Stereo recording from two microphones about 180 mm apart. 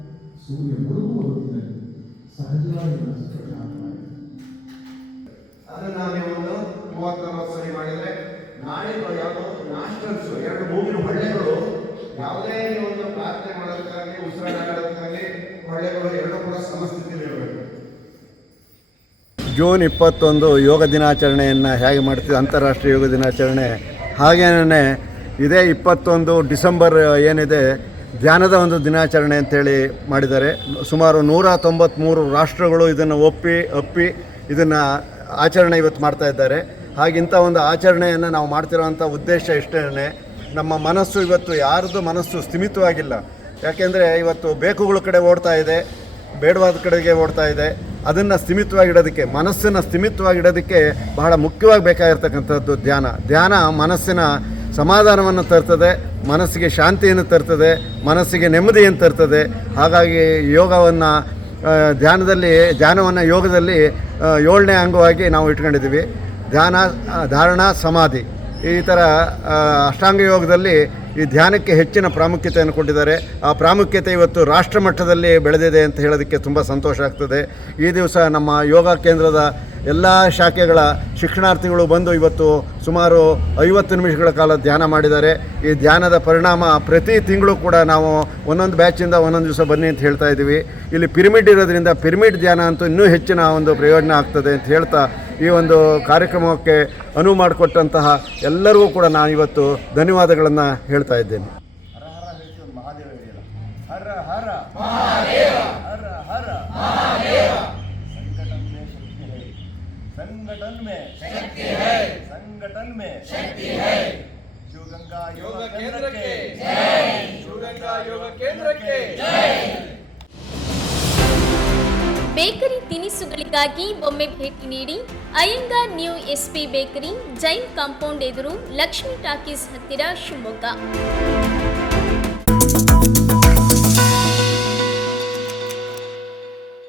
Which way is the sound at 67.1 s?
5° left (ahead or behind).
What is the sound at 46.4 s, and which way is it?
A man's voice, 5° left (ahead or behind).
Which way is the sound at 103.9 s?
10° right (ahead or behind).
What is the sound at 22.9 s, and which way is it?
A man's voice, 15° left (ahead or behind).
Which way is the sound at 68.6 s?
10° left (ahead or behind).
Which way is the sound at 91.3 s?
Centre (ahead or behind).